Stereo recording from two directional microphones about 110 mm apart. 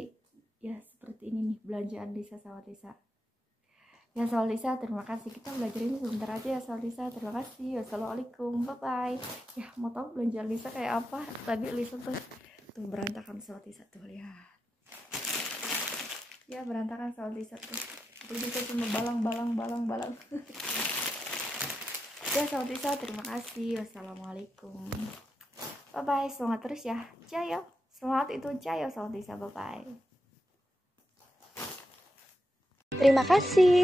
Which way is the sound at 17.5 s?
5° left (ahead or behind).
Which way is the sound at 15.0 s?
Centre (ahead or behind).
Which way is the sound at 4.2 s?
5° right (ahead or behind).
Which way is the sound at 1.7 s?
5° right (ahead or behind).